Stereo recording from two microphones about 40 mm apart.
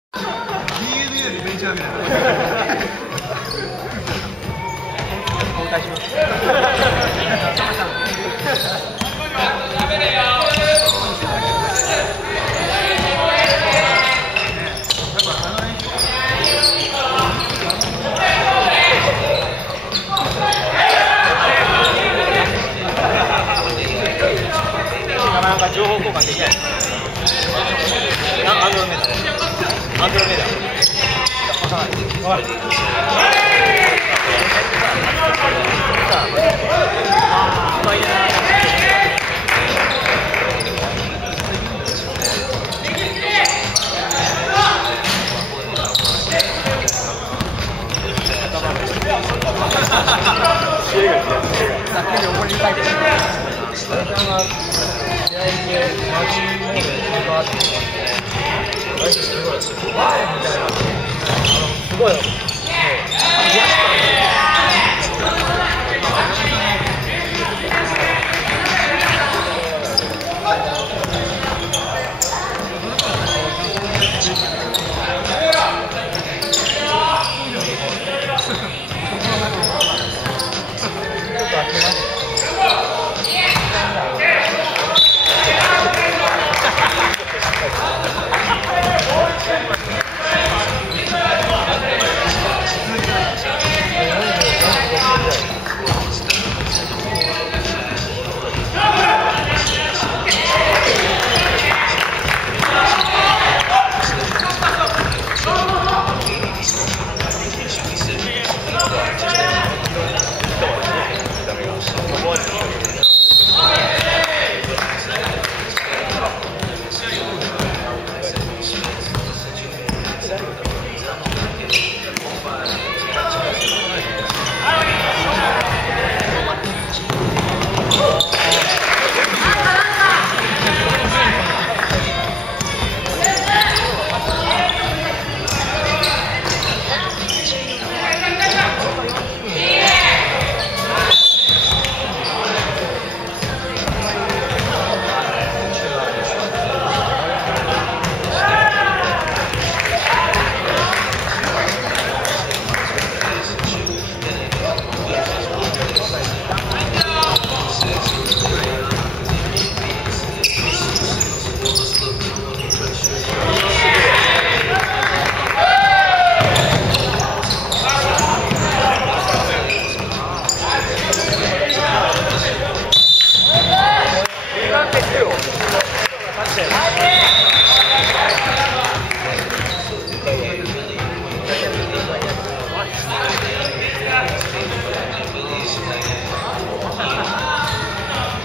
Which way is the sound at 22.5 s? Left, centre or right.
Right.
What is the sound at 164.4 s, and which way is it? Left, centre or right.
Run, centre.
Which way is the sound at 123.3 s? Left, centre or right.
Right.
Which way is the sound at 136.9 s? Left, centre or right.
Right.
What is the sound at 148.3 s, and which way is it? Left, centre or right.
Basketball bounce, right.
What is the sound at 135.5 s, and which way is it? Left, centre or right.
Basketball bounce, centre.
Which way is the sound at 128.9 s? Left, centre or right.
Right.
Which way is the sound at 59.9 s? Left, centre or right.
Right.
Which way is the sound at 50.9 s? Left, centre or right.
Right.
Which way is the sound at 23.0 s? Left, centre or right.
Right.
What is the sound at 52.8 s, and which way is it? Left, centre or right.
Speech, centre.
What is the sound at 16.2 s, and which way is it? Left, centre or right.
Basketball bounce, right.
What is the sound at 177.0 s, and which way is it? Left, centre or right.
Run, right.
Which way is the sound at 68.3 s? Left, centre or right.
Centre.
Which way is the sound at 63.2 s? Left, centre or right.
Centre.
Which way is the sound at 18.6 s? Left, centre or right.
Right.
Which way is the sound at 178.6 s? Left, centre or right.
Right.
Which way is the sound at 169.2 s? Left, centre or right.
Centre.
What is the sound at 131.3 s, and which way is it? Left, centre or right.
Run, centre.